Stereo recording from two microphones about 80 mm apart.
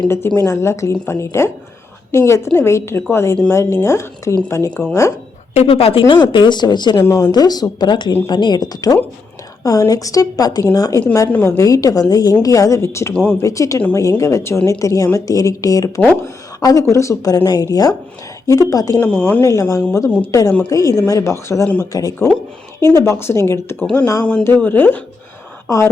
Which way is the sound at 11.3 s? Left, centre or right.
Left.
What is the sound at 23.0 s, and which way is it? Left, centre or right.
Speech, left.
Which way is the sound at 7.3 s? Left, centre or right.
Left.